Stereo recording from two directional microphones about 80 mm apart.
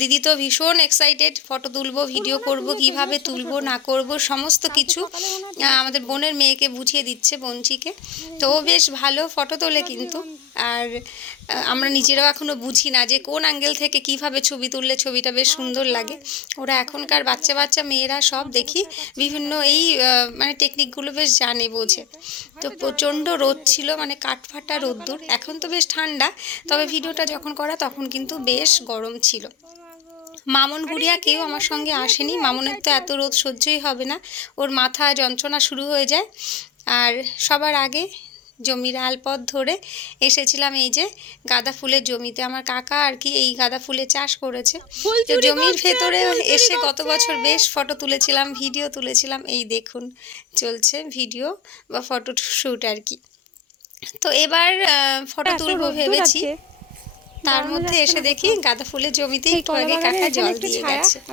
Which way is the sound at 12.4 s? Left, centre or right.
Centre.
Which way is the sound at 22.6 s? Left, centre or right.
Centre.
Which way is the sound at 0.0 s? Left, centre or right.
Centre.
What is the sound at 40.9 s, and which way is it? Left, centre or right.
A woman's voice, centre.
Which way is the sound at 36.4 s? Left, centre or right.
Centre.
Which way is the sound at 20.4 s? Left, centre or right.
Left.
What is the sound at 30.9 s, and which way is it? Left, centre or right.
A woman's voice, centre.